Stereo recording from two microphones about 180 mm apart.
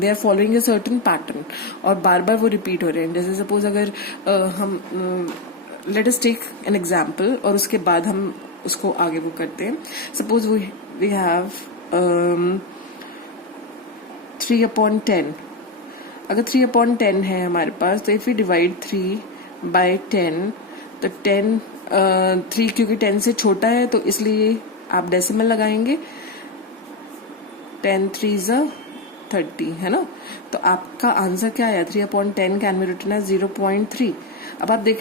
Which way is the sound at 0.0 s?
55° left (ahead or behind).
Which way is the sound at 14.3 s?
55° left (ahead or behind).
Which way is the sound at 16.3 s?
55° left (ahead or behind).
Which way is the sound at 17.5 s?
55° left (ahead or behind).